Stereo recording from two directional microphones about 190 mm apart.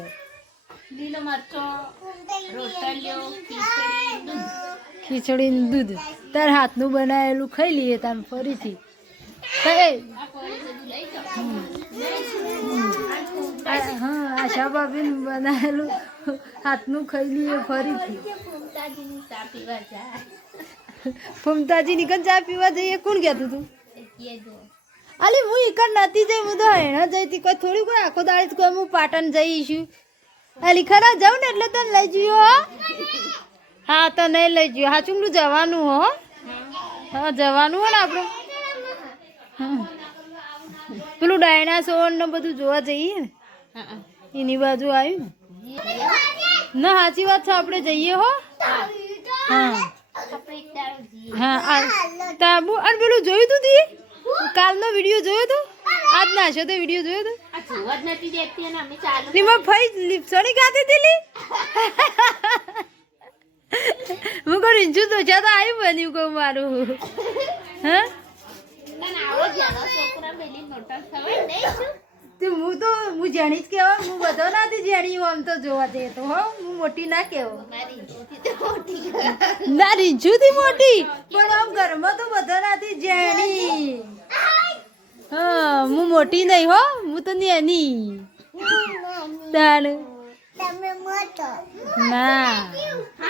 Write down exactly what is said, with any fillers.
લીલો મરચો, રોટલીઓ, ખીચડી, દૂધ. ખીચડી ને દૂધ તાર હાથનું બનાવેલું ખાઈ લઈએ તાર ફરીથી. હા આશા ભાભીનું બનાવેલું હાથનું ખાઈ લઈએ ફરીથી. ફમતાજીની કન ચા પીવા જઈએ કોણ કહેતું તું? અલી હું ઈકન નથી જઈ, હું તો એના જઈતી કોઈ થોડી કોઈ આખો દાડી કોઈ હું પાટણ જઈશું. અલી ખરા જાઉં ને એટલે તને લઈ જઈએ હો. હા તો નહીં લઈ જઈએ. હા ચુંગલું જવાનું હો. હા જવાનું હો ને આપણે. પેલું ડાયનાસોર ને બધું જોવા જઈએ ને એની બાજુ આવ્યું ના. સાચી વાત છે આપણે જઈએ હો. હા હા તાબુ અને પેલું જોયું તું તી કાલનો વિડીયો જોયો તો? આજ નાશો તો વિડીયો જોયો તો? ફઈ લીપસોની ખાતી હતી. હું કહું રીંચું તો છે તો આવ્યું બન્યું કહું મારું. હા હું તો હું જાણી જ કેવા હું બધો નથી જાણી. આમ તો જોવા જઈએ તો હો હું મોટી ના કેવો ના રીંચું થી મોટી પણ આમ ઘરમાં તો બધો નથી જાણી. હા હું મોટી નહીં હો, હું તો નાની. ના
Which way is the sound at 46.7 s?
10° right (ahead or behind).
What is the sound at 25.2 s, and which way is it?
A woman's voice, 25° right (ahead or behind).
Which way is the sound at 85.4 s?
Centre (ahead or behind).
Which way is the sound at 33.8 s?
5° right (ahead or behind).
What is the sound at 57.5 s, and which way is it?
Speech, 25° right (ahead or behind).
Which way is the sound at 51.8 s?
15° left (ahead or behind).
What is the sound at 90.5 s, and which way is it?
A woman's voice, 10° right (ahead or behind).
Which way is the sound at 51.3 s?
Centre (ahead or behind).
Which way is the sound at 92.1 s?
5° right (ahead or behind).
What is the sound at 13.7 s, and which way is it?
A woman's voice, 5° right (ahead or behind).